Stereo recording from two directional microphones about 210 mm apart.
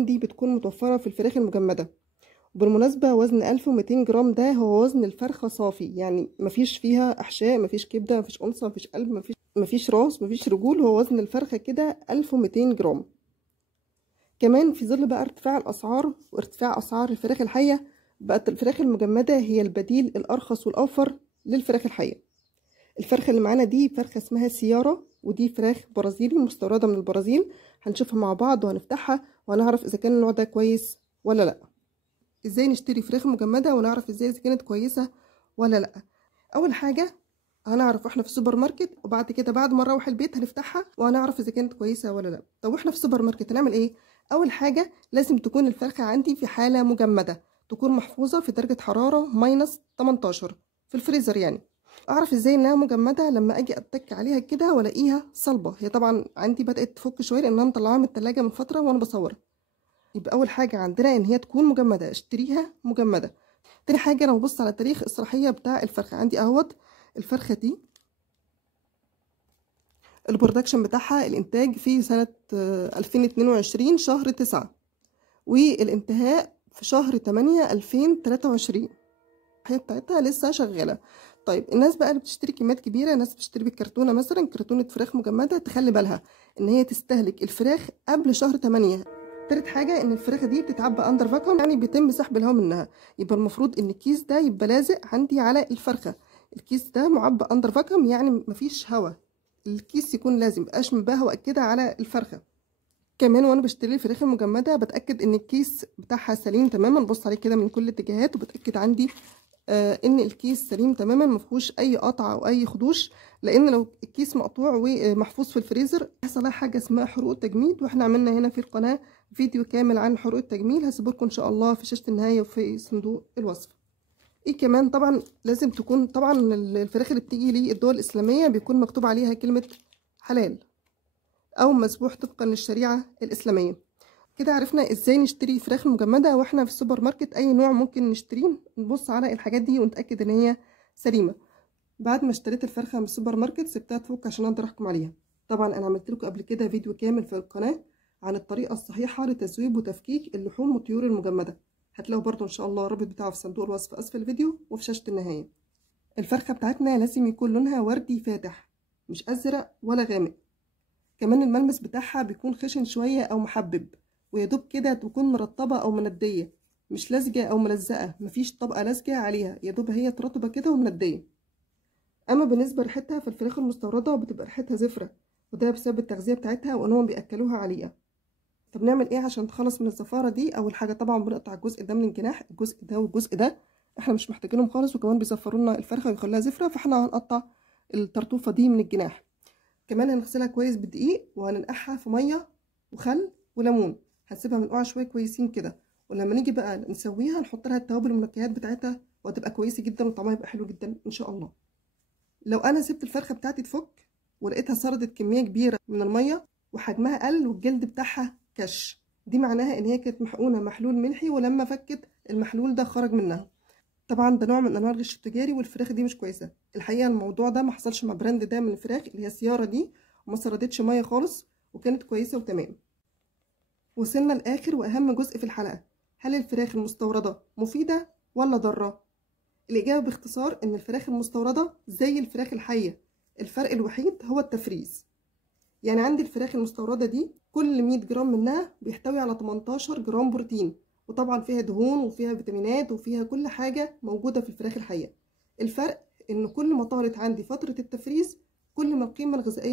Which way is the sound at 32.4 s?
50° right (ahead or behind).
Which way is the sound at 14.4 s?
25° right (ahead or behind).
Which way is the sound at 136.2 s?
50° right (ahead or behind).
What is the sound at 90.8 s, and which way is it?
Speech, 50° right (ahead or behind).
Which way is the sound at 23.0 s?
30° right (ahead or behind).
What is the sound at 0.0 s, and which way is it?
Speech, 35° right (ahead or behind).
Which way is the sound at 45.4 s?
55° right (ahead or behind).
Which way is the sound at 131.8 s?
50° right (ahead or behind).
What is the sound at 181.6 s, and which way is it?
Speech, 30° right (ahead or behind).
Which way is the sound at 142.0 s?
30° right (ahead or behind).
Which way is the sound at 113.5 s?
50° right (ahead or behind).